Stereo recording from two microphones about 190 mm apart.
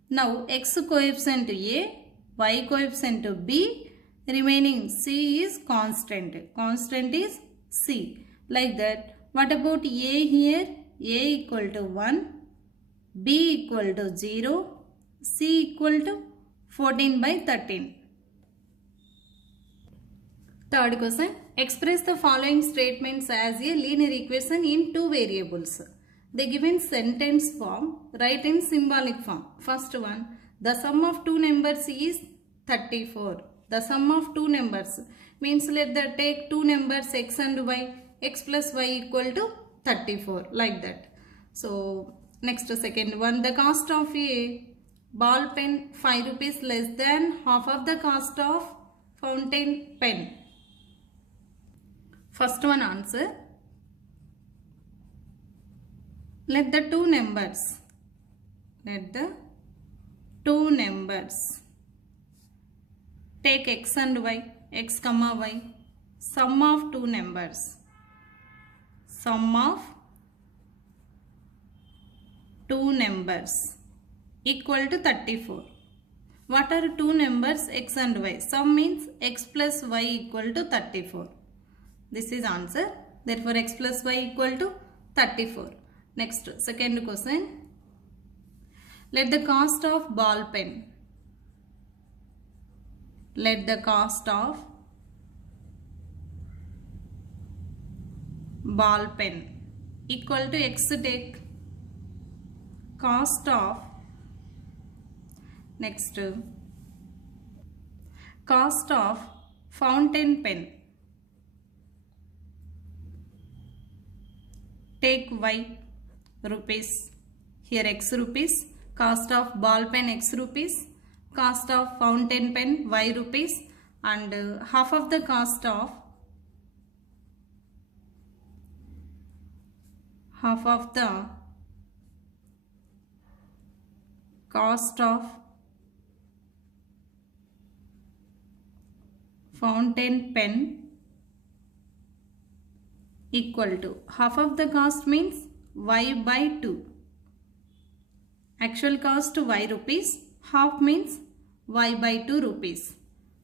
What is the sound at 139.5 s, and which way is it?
A woman's voice, 60° right (ahead or behind).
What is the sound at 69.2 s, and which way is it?
A woman's voice, 60° right (ahead or behind).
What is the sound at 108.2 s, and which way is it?
A woman's voice, 60° right (ahead or behind).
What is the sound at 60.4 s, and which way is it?
A woman's voice, 60° right (ahead or behind).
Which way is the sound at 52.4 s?
60° right (ahead or behind).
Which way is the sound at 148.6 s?
60° right (ahead or behind).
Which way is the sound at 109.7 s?
60° right (ahead or behind).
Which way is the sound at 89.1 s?
60° right (ahead or behind).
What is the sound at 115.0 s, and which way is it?
A woman's voice, 60° right (ahead or behind).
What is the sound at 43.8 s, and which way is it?
A woman's voice, 50° right (ahead or behind).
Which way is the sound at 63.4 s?
60° right (ahead or behind).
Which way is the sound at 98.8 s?
60° right (ahead or behind).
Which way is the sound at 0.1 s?
55° right (ahead or behind).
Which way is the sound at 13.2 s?
55° right (ahead or behind).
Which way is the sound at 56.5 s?
60° right (ahead or behind).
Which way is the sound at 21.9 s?
55° right (ahead or behind).